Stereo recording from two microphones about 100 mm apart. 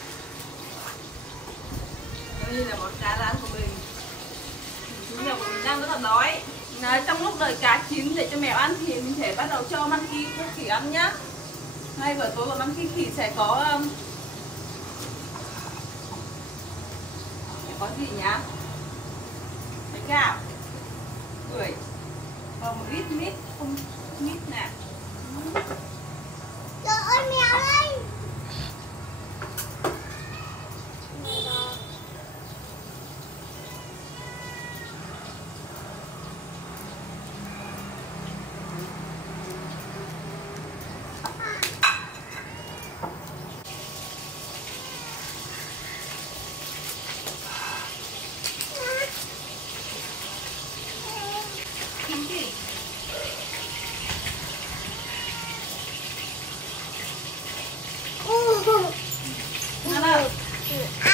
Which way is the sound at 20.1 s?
15° left (ahead or behind).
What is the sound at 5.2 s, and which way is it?
Speech, 15° left (ahead or behind).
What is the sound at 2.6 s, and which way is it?
Speech, 15° left (ahead or behind).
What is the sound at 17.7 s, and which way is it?
A woman's voice, 20° left (ahead or behind).